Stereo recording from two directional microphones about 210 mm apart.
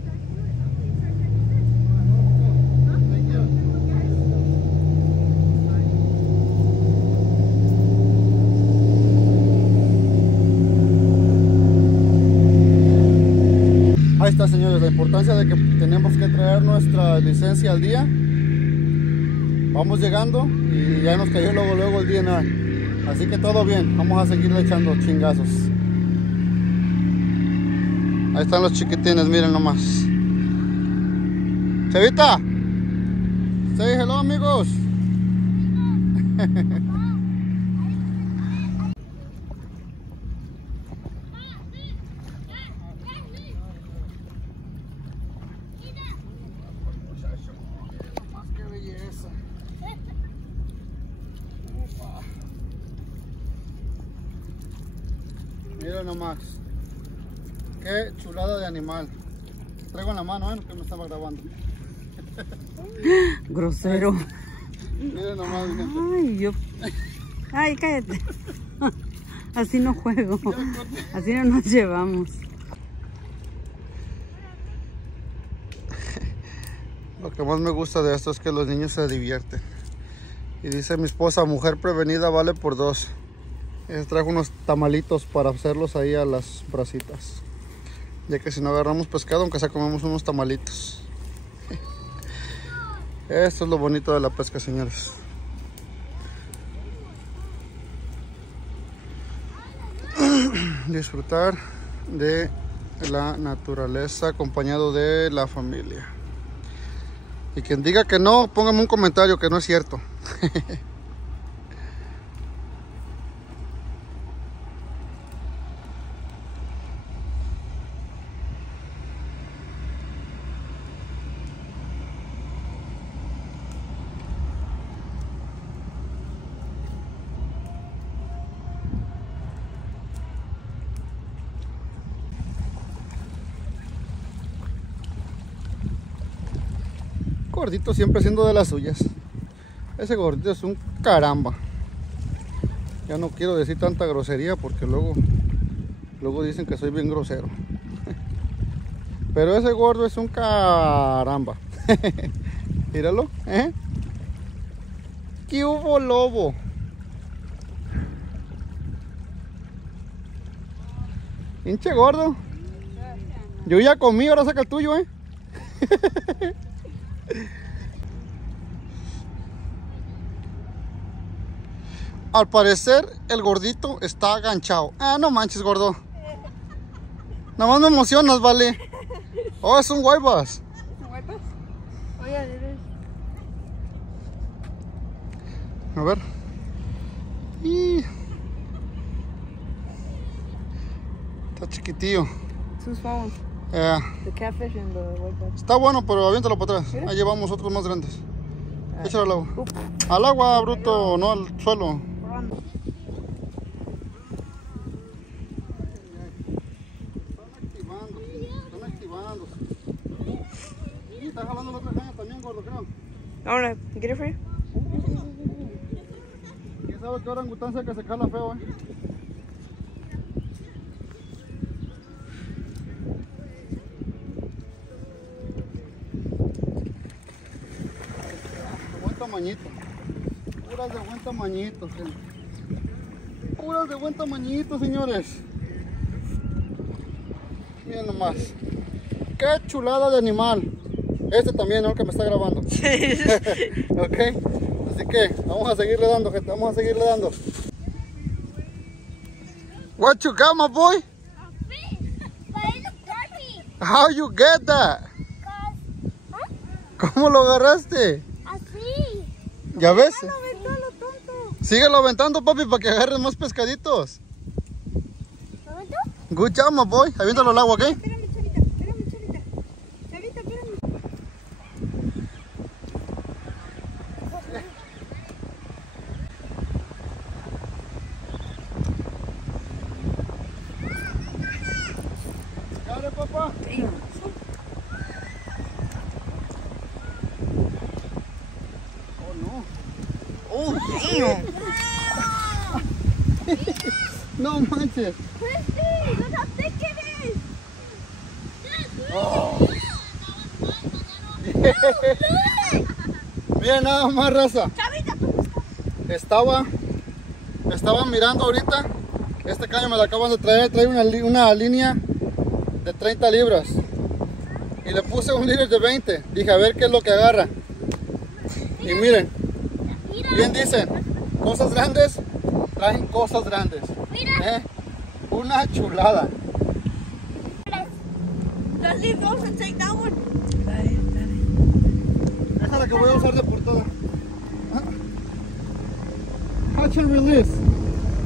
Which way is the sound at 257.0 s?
10° left (ahead or behind).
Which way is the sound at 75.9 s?
5° left (ahead or behind).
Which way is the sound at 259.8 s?
5° left (ahead or behind).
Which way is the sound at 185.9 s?
5° left (ahead or behind).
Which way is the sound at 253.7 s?
5° left (ahead or behind).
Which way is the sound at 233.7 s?
Centre (ahead or behind).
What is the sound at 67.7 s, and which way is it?
Speech, centre (ahead or behind).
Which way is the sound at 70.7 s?
Centre (ahead or behind).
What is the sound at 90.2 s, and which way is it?
Speech, 5° left (ahead or behind).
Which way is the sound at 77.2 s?
10° left (ahead or behind).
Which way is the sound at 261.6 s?
5° left (ahead or behind).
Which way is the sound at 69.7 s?
5° right (ahead or behind).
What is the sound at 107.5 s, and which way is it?
Speech, 5° left (ahead or behind).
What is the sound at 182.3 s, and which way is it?
Speech, 5° left (ahead or behind).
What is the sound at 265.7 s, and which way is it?
Speech, 5° left (ahead or behind).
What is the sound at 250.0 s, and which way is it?
Speech, 5° left (ahead or behind).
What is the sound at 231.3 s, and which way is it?
Speech, 10° left (ahead or behind).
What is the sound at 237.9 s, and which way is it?
Speech, centre (ahead or behind).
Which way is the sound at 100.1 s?
5° left (ahead or behind).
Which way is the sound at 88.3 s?
Centre (ahead or behind).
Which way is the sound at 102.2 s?
10° left (ahead or behind).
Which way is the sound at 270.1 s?
45° left (ahead or behind).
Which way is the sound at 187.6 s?
Centre (ahead or behind).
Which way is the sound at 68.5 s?
5° left (ahead or behind).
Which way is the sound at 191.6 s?
Centre (ahead or behind).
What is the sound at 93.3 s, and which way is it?
Speech, 10° right (ahead or behind).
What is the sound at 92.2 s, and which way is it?
Music, 5° left (ahead or behind).